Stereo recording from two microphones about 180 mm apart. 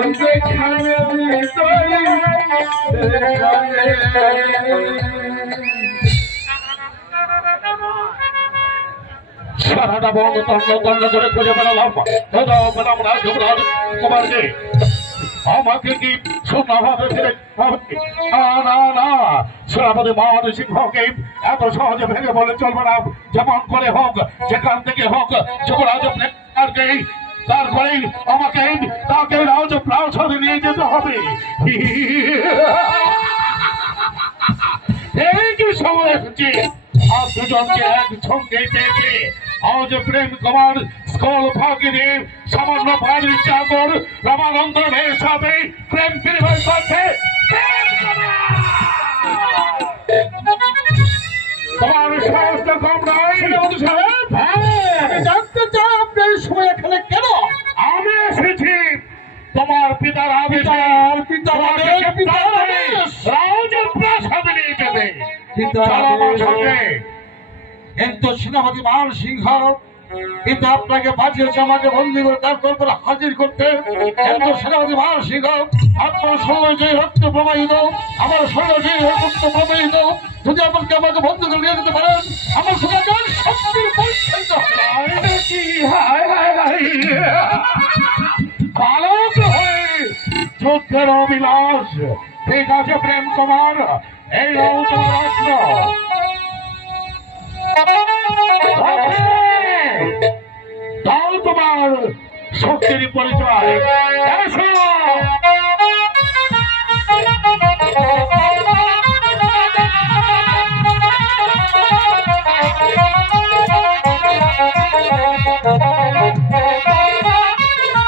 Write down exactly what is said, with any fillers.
সারাটা বঙ্গ তন্ন তন্ন করে খুঁজে বেড়ালাম পেলাম না যুবরাজ কুমারকে আমাকে কি সুন্দরভাবে ফিরে না না না সেনাপতি মহান সিংহকে এত সহজে ভেঙে বলে চলবে না। যেমন করে হোক যেখান থেকে হোক যুবরাজ তারপরে আমাকে তাকে রাজ প্রাসাদে নিয়ে যেতে হবে। এই কি সময় এসেছে আর দুজনকে একসঙ্গে পেয়েছে। আজ প্রেম কুমার স্কুল ফাঁকি সামান্য বাড়ির চাকর রামানন্দের সাথে প্রেম পরিবার করছে। তোমার সাহস কম নয় জানতে চাই আপনার সময় এখানে কেন? আমি এসেছি তোমার পিতার আদেশ পিতার রাজপ্রাসাদে নিয়ে যেতে। কিন্তু সেনাপতি মান সিংহ কিন্তু আপনাকে বাঁচিয়েছে আমাকে বন্দি করে তারপর করে হাজির করতে। কিন্তু সেনাপতি মান সিংহ আপনার শরীরে যে রক্ত প্রবাহিত আমার শরীরে যে রক্ত প্রবাহিত যদি আপনাকে আমাকে বন্দি করে নিয়ে যেতে পারেন আমার সমাজের শক্তির পরিচ্ছন্ন বালক হয়ে যুদ্ধের অভিলাষ। ঠিক আছে প্রেম কুমার এই রত্ন দাও তোমার শক্তির পরিচয়।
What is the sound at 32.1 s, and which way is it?
Music, 50° left (ahead or behind).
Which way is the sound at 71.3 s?
90° left.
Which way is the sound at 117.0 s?
65° left (ahead or behind).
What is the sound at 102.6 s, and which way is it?
Music, 90° left.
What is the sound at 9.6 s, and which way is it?
Speech, 90° left.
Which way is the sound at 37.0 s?
65° left (ahead or behind).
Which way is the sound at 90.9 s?
80° left.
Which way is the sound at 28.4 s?
45° left (ahead or behind).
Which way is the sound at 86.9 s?
65° left (ahead or behind).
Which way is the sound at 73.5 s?
70° left (ahead or behind).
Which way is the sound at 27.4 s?
60° left (ahead or behind).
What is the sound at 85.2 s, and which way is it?
Speech, 80° left.